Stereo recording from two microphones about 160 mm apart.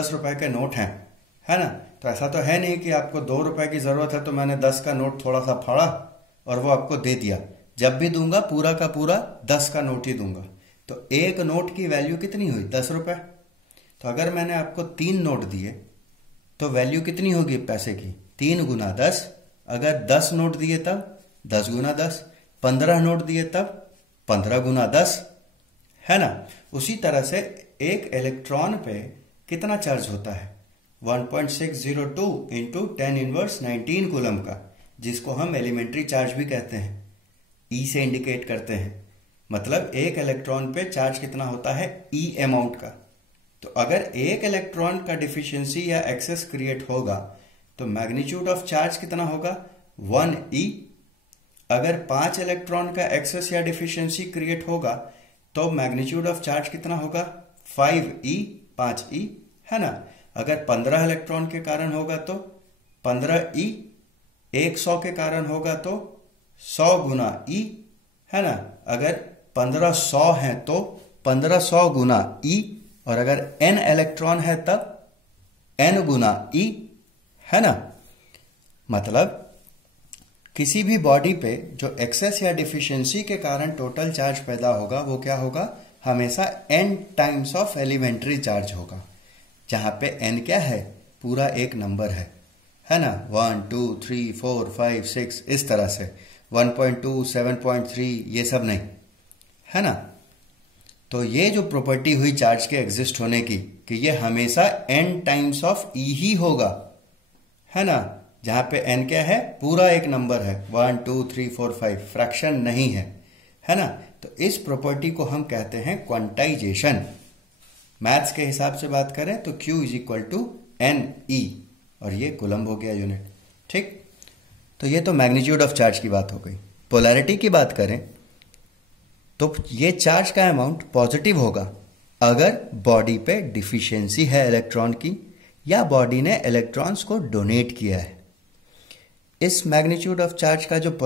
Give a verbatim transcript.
दस रुपए के नोट हैं, है ना। तो ऐसा तो है नहीं कि आपको दो रुपए की जरूरत है तो मैंने दस का नोट थोड़ा सा फाड़ा और वो आपको दे दिया। जब भी दूंगा पूरा का पूरा दस का नोट ही दूंगा। तो एक नोट की वैल्यू कितनी हुई? दस रुपए। तो अगर मैंने आपको तीन नोट दिए तो वैल्यू कितनी होगी पैसे की? तीन गुना दस। अगर दस नोट दिए तब दस गुना दस, पंद्रह नोट दिए तब पंद्रह गुना दस, है ना। उसी तरह से एक इलेक्ट्रॉन पे कितना चार्ज होता है? One point six zero two into tan inverse nineteen coulomb का, जिसको हम एलिमेंट्री चार्ज भी कहते हैं, ई से इंडिकेट करते हैं। मतलब एक इलेक्ट्रॉन पे चार्ज कितना होता है? ई अमाउंट का। तो अगर एक इलेक्ट्रॉन का डिफिशियंसी या एक्सेस क्रिएट होगा तो मैग्नीट्यूड ऑफ चार्ज कितना होगा? वन ई। अगर पांच इलेक्ट्रॉन का एक्सेस या डिफिशियंसी क्रिएट होगा तो मैग्नीट्यूड ऑफ चार्ज कितना होगा? फाइव ई, पांच ई, है ना। अगर पंद्रह इलेक्ट्रॉन के कारण होगा तो पंद्रह ई, एक सौ के कारण होगा तो सौ गुना ई, है ना। अगर पंद्रह सौ है तो पंद्रह सौ गुना ई, और अगर एन इलेक्ट्रॉन है तब एन गुना ई, है ना। मतलब किसी भी बॉडी पे जो एक्सेस या डिफिशियंसी के कारण टोटल चार्ज पैदा होगा वो क्या होगा? हमेशा N times of elementary charge होगा, जहां पे एन क्या है? पूरा एक नंबर है, है ना। One two three four five six इस तरह से, one point two seven point three ये सब नहीं, है ना। तो ये जो प्रॉपर्टी हुई चार्ज के एग्जिस्ट होने की कि ये हमेशा एन टाइम्स ऑफ ई ही होगा, है ना। जहां पे एन क्या है? पूरा एक नंबर है, one two three four five, fraction नहीं है, है ना। तो इस प्रॉपर्टी को हम कहते हैं क्वांटाइजेशन। मैथ्स के हिसाब से बात करें तो Q is equal to N E, और ये कूलम्ब हो गया यूनिट, ठीक। तो ये तो मैग्नीट्यूड ऑफ चार्ज की बात हो गई। पोलैरिटी की बात करें तो ये चार्ज का अमाउंट पॉजिटिव होगा अगर बॉडी पे डिफिशियंसी है इलेक्ट्रॉन की, या बॉडी ने इलेक्ट्रॉन्स को डोनेट किया है। इस मैग्नीट्यूड ऑफ चार्ज का जो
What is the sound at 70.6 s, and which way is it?
Speech, 35° left (ahead or behind).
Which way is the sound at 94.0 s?
35° left (ahead or behind).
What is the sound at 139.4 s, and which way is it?
Speech, 30° left (ahead or behind).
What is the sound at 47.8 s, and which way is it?
Speech, 45° left (ahead or behind).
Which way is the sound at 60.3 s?
45° left (ahead or behind).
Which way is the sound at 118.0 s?
40° left (ahead or behind).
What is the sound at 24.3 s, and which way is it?
A man's voice, 40° left (ahead or behind).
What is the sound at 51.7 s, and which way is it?
Speech, 45° left (ahead or behind).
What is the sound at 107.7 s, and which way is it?
A man's voice, 40° left (ahead or behind).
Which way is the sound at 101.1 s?
35° left (ahead or behind).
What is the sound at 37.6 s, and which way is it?
Speech, 45° left (ahead or behind).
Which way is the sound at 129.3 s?
30° left (ahead or behind).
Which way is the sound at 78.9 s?
30° left (ahead or behind).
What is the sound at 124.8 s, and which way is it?
Speech, 30° left (ahead or behind).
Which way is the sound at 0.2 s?
45° left (ahead or behind).